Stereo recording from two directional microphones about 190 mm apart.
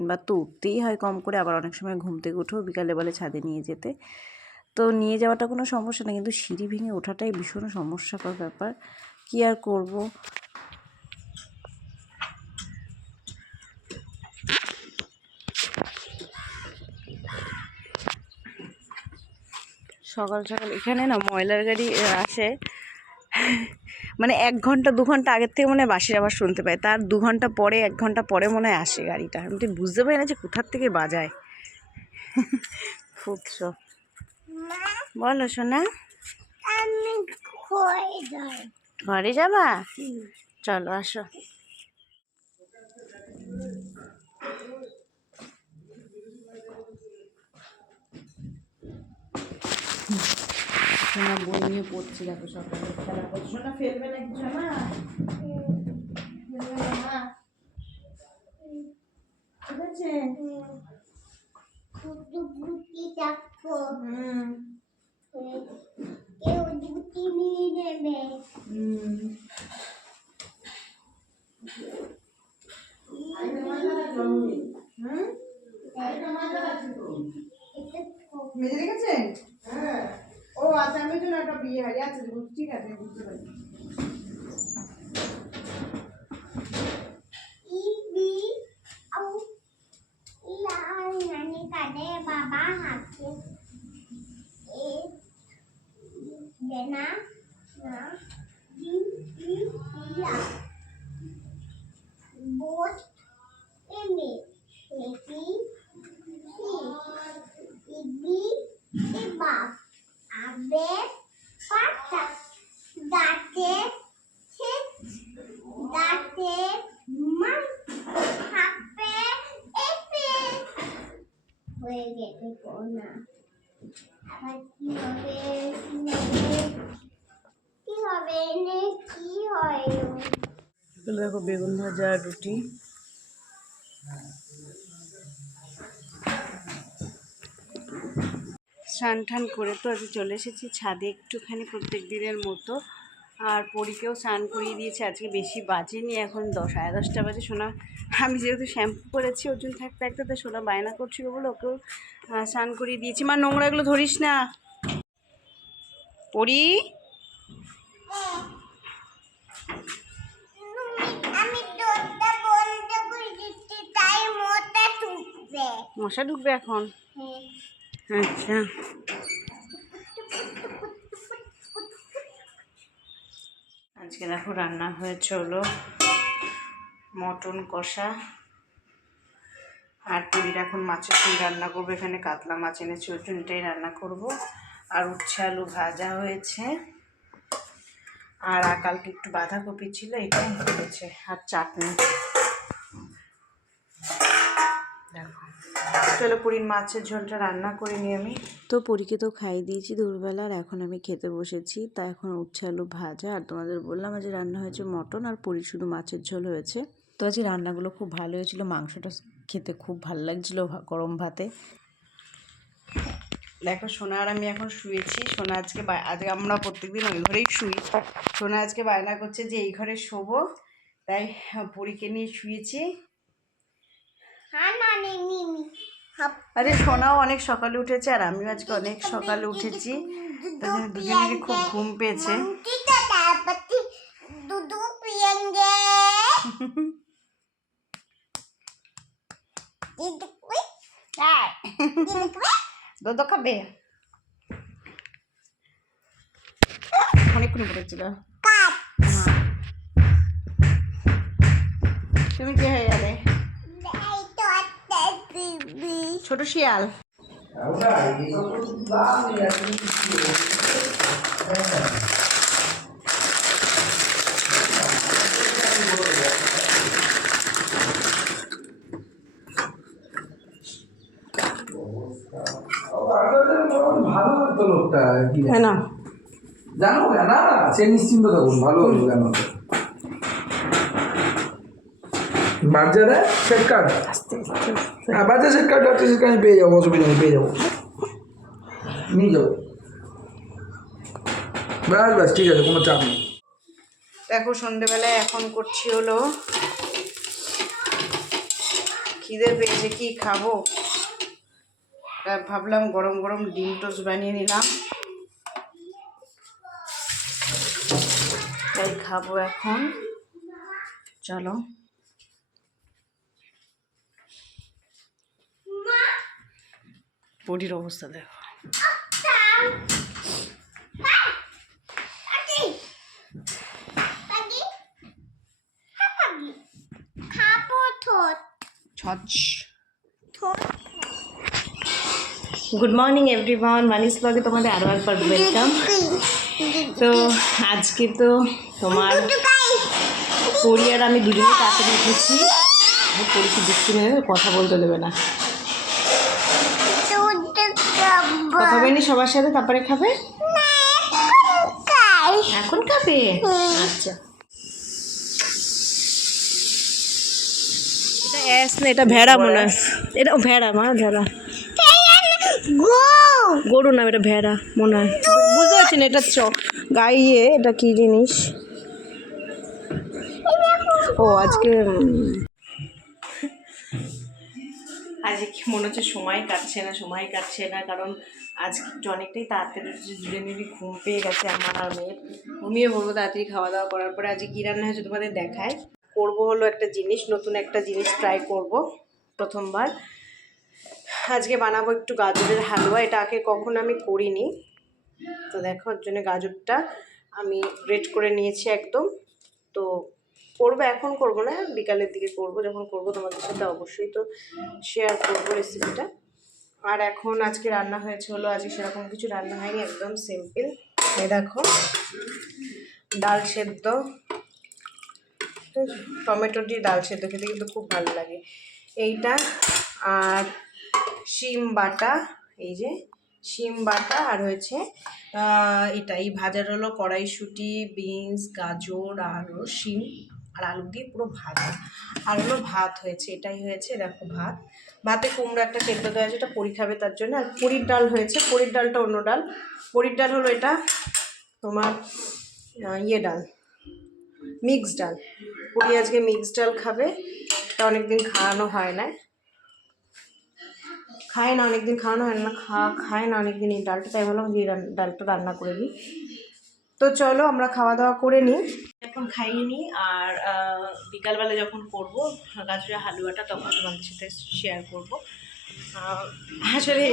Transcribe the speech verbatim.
বা তো উঠতেই হয় কম করে, আবার অনেক সময় ঘুম থেকে উঠেও বিকালে বলে ছাদে নিয়ে যেতে। তো নিয়ে যাওয়াটা কোনো সমস্যা না, কিন্তু সিঁড়ি ভেঙে ওঠাটাই ভীষণ সমস্যাকর ব্যাপার, কি আর করব। সকাল সকাল এখানে না ময়লার গাড়ি আসে, মানে এক ঘন্টা দু ঘন্টা আগের থেকে মনে হয় বাঁশির আবার শুনতে পাই, তার দু ঘন্টা পরে এক ঘন্টা পরে মনে হয় আসে গাড়িটা। আমি তো বুঝতে পারি না যে কোথার থেকে বাজায়। ফুটছ বলো সোনা, ঘরে যাবা? চলো আসো। সোনা বই নিয়ে পড়ছি, দেখো সকালে খেলা করছে। সোনা ফেলবে না কিছু? না ফেলবে না, ঠিক আছে? মেজে রেখেছে? হ্যাঁ। ও আচ্ছা, আমি জন্য একটা বিয়ে হয়। আচ্ছা ঠিক আছে, বুঝতে পারি। বাবা হাতে না বোট এমে এটি ইবি ইবা আবে পাতা দাঁতে দাঁতে মাই হাপে এপে হয়ে গেছে কোনা। আবার কি হবে কি হবে নে কি হয়? দেখো বেগুন ভাজা রুটি। স্নান টান করে তো আজ চলে এসেছি ছাদে একটুখানি প্রত্যেক দিনের মতো, আর পরীকেও স্নান করিয়ে দিয়েছে। আজকে বেশি বাজেনি, এখন দশ সাড়ে দশটা বাজে। সোনা আমি যেহেতু শ্যাম্পু করেছি ওর জন্য থাকতে থাকতে তো সোনা বায়না করছিল বলে ওকেও স্নান করিয়ে দিয়েছি। মা নোংরাগুলো ধরিস না। পরি মশা ঢুকবে এখন? আচ্ছা আজকে দেখো রান্না হয়েছে হলো মটন কষা, আর পুরীর এখন মাছের ঝোল রান্না করবো। এখানে কাতলা মাছ এনেছি, ওর জন্য এটাই রান্না করবো। আর উচ্ছে আলু ভাজা হয়েছে, আর কালকে একটু বাঁধাকপি ছিল এটাই হয়েছে, আর চাটনি। দেখো চলো পুরীর মাছের ঝোলটা রান্না করে নিই আমি। তো পুরীকে তো খাইয়ে দিয়েছি দুপুরবেলা, আর এখন আমি খেতে বসেছি। তা এখন উচ্ছে আলু ভাজা, আর তোমাদের বললাম আজ রান্না হয়েছে মটন, আর পুরীর শুধু মাছের ঝোল হয়েছে। তো আজ রান্নাগুলো খুব ভালো হয়েছিল, মাংসটা খেতে খুব ভালো লাগছিলো গরম ভাতে। দেখো সোনা আর আমি এখন শুয়েছি। সোনা আজকে আজকে আমরা প্রত্যেকদিন ওই ঘরেই শুই। সোনা আজকে বায়না করছে যে এই ঘরে শোবো, তাই পুরীকে নিয়ে শুয়েছি। আরে সোনাও অনেক সকালে উঠেছে, আর আমিও আজকে অনেক সকালে উঠেছি, দুজনেরই খুব ঘুম পেয়েছে। দুধ খাবে অনেকক্ষণ পড়েছিল তুমি কি হয়ে গেলে ছোট শিয়াল ভালো তো লোকটা হ্যাঁ না জানো না সে নিশ্চিন্ত থাকুন ভালো হলো জানো বাজারে সেট কার্ড হ্যাঁ বাজারে সেট কার্ড আছে সেটা আমি পেয়ে যাবো অসুবিধা নেই পেয়ে যাবো নিয়ে যাবো ব্যাস ব্যাস ঠিক আছে কোনো চাপ নেই দেখো সন্ধ্যেবেলায় এখন করছি হলো খিদে পেয়েছে কি খাবো ভাবলাম গরম গরম ডিম টোস্ট বানিয়ে নিলাম তাই খাবো এখন চলো বডির অবস্থা দেখো গুড মর্নিং এভরিওয়ান মানিস ব্লগে তোমাদের আরও একবার ওয়েলকাম তো আজকে তো তোমার পরি আর আমি দুজনে তাড়াতাড়ি উঠেছি পরীকে দেখতে নেই কথা বলতে দেবে না কথা বলিনি সবার সাথে তারপরে খাবে এখন খাবে আচ্ছা এটা অ্যাস না এটা ভেড়া মনে হয় এটা ভেড়া মা ভেড়া গরু না এটা ভেড়া মনে হয় বুঝতে পারছি না এটা চ গাইয়ে এটা কি জিনিস ও আজকে আজকে কি মনে হচ্ছে সময় কাটছে না সময় কাটছে না কারণ আজকে অনেকটাই তাড়াতাড়ি দুজনেরই ঘুম পেয়ে গেছে আমার আর মেয়ের ঘুমিয়ে পড়বো তাড়াতাড়ি খাওয়া দাওয়া করার পরে আজকে কী রান্না হয়েছে তোমাদের দেখায় করবো হলো একটা জিনিস নতুন একটা জিনিস ট্রাই করব প্রথমবার আজকে বানাবো একটু গাজরের হালুয়া এটা আগে কখনো আমি করিনি তো দেখো ওর জন্য গাজরটা আমি গ্রেট করে নিয়েছি একদম তো করবো এখন করবো না বিকালের দিকে করবো যখন করবো তোমাদের সাথে অবশ্যই তো শেয়ার করবো রেসিপিটা আর এখন আজকে রান্না হয়েছে হলো আজকে সেরকম কিছু রান্না হয়নি একদম সিম্পল এই দেখো ডাল সেদ্ধ টমেটো দিয়ে ডাল সেদ্ধ খেতে কিন্তু খুব ভালো লাগে এইটা আর শিম বাটা এই যে শিম বাটা আর হয়েছে এটা এই ভাজার হলো কড়াইশুঁটি বিনস গাজর আর শিম আর আলু দিয়ে পুরো ভাজা আর হলো ভাত হয়েছে এটাই হয়েছে দেখো ভাত ভাতে কুমড়ো একটা সেদ্ধ দেওয়া আছে এটা পরি খাবে তার জন্য আর পরির ডাল হয়েছে পরির ডালটা অন্য ডাল পরির ডাল হলো এটা তোমার ইয়ে ডাল মিক্স ডাল পরি আজকে মিক্স ডাল খাবে এটা অনেকদিন খাওয়ানো হয় না খায় না অনেকদিন খাওয়ানো হয় না খা খায় না অনেকদিন এই ডালটা তাই ভাবলাম যে ডালটা রান্না করে দিই তো চলো আমরা খাওয়া দাওয়া করে নিই এখন খাইয়ে নিই আর বিকালবেলা যখন করবো গাজরের হালুয়াটা তখন তোমাদের সাথে শেয়ার করবো আসলে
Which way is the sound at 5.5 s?
15° left (ahead or behind).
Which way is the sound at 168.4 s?
10° left (ahead or behind).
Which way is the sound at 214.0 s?
25° left (ahead or behind).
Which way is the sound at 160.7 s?
10° right (ahead or behind).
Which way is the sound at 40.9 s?
10° left (ahead or behind).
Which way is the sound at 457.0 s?
10° left (ahead or behind).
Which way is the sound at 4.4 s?
15° left (ahead or behind).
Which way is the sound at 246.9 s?
30° left (ahead or behind).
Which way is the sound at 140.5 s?
Centre (ahead or behind).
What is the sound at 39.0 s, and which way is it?
Speech, 5° left (ahead or behind).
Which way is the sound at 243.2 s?
35° left (ahead or behind).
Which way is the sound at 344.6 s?
15° left (ahead or behind).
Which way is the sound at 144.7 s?
Centre (ahead or behind).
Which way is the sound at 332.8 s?
5° left (ahead or behind).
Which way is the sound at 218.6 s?
20° left (ahead or behind).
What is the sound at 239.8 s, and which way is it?
Hands, 5° right (ahead or behind).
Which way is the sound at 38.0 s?
35° right (ahead or behind).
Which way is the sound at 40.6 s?
5° right (ahead or behind).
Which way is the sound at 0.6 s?
20° left (ahead or behind).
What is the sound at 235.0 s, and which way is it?
Child singing, 10° left (ahead or behind).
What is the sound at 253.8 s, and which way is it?
Hands, 25° left (ahead or behind).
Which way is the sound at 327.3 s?
45° right (ahead or behind).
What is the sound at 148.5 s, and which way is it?
A woman's voice, 20° left (ahead or behind).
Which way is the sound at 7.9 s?
25° left (ahead or behind).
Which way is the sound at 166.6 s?
5° left (ahead or behind).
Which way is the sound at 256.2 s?
35° left (ahead or behind).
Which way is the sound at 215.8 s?
20° left (ahead or behind).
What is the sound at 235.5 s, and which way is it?
Goat, 10° left (ahead or behind).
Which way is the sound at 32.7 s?
10° right (ahead or behind).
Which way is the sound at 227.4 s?
20° left (ahead or behind).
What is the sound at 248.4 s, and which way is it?
Babbling, 10° left (ahead or behind).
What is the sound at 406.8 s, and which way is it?
A woman's voice, 5° right (ahead or behind).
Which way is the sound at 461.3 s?
20° left (ahead or behind).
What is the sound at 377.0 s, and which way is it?
Speech, 10° left (ahead or behind).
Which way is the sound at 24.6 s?
5° right (ahead or behind).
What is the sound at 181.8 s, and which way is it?
Speech, 10° left (ahead or behind).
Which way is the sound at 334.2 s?
20° left (ahead or behind).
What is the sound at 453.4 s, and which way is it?
A woman's voice, 20° left (ahead or behind).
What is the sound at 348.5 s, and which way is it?
A woman's voice, 5° right (ahead or behind).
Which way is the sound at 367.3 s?
30° left (ahead or behind).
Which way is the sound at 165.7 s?
15° left (ahead or behind).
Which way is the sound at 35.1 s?
5° left (ahead or behind).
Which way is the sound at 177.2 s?
15° left (ahead or behind).